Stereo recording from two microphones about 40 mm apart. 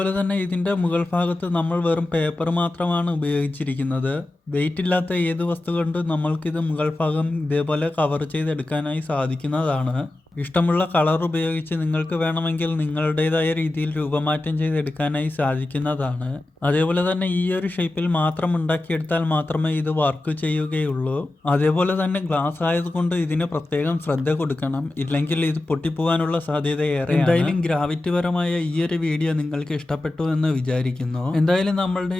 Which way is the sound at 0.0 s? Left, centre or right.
Left.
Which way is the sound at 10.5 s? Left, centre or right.
Left.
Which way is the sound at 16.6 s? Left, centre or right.
Left.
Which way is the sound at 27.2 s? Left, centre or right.
Left.